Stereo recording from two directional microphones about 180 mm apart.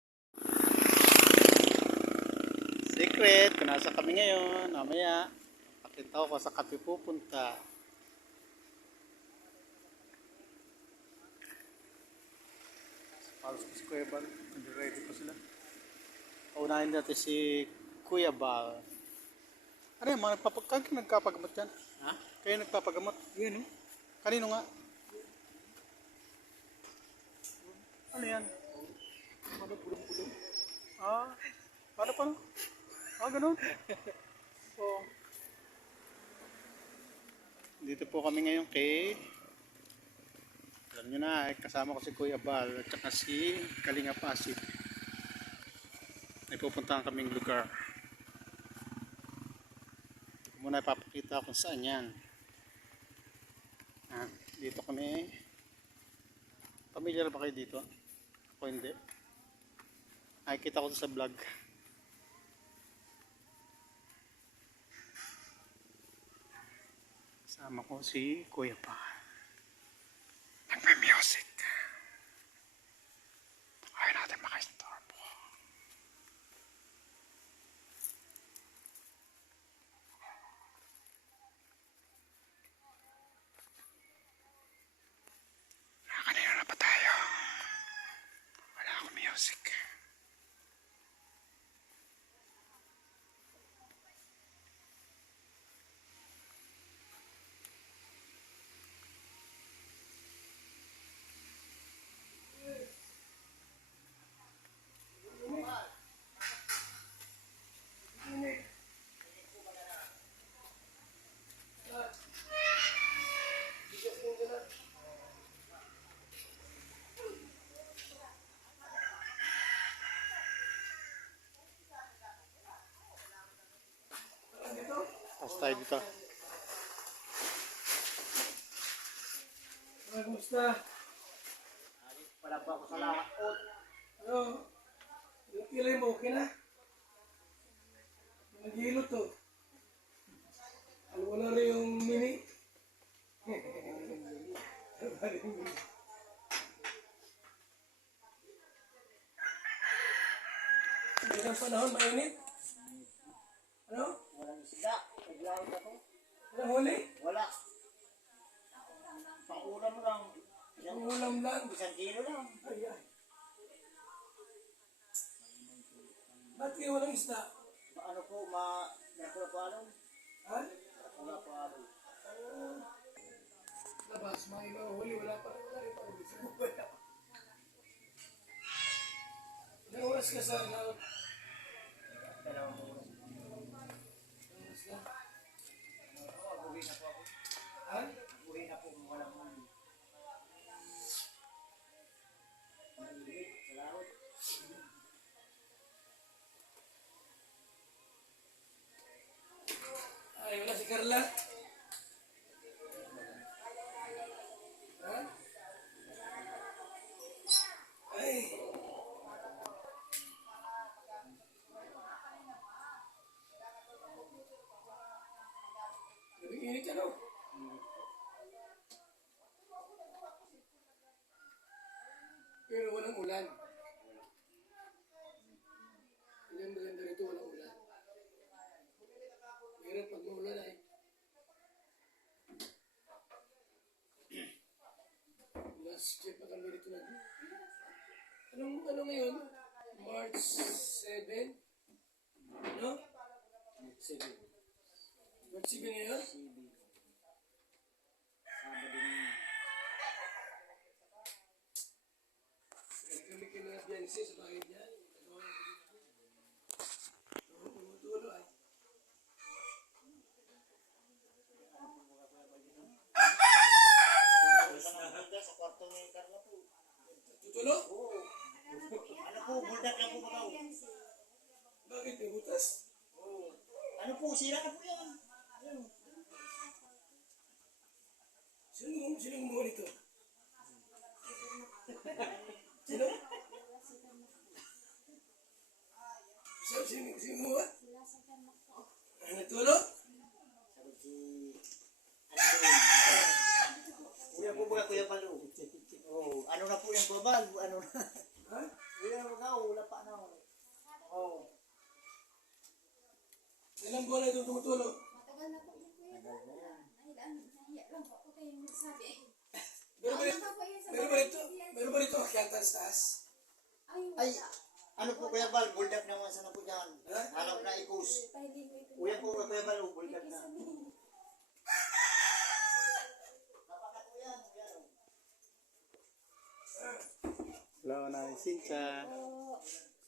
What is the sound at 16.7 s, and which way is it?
Speech, 10° left (ahead or behind).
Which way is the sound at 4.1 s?
5° left (ahead or behind).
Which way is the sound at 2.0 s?
25° right (ahead or behind).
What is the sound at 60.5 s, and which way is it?
Speech, 10° left (ahead or behind).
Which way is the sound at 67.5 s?
5° right (ahead or behind).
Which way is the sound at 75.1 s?
25° left (ahead or behind).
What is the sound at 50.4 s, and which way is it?
Speech, centre (ahead or behind).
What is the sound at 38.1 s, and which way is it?
Speech, centre (ahead or behind).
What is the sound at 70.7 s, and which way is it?
Whispering, 10° left (ahead or behind).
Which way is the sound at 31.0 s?
Centre (ahead or behind).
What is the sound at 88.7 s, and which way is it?
Whispering, 5° left (ahead or behind).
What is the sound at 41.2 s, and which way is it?
Speech, 5° left (ahead or behind).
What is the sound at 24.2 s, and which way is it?
Speech, 20° left (ahead or behind).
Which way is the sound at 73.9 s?
Centre (ahead or behind).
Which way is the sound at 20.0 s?
15° left (ahead or behind).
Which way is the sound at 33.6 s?
75° left (ahead or behind).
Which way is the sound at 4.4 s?
30° right (ahead or behind).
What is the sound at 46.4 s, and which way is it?
Speech, 10° left (ahead or behind).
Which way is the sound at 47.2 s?
5° left (ahead or behind).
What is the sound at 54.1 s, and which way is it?
Speech, 5° left (ahead or behind).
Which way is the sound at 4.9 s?
10° left (ahead or behind).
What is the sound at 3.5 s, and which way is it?
Speech, 25° right (ahead or behind).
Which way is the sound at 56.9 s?
5° left (ahead or behind).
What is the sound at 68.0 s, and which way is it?
Speech, 10° left (ahead or behind).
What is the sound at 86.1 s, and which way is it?
Whispering, 10° left (ahead or behind).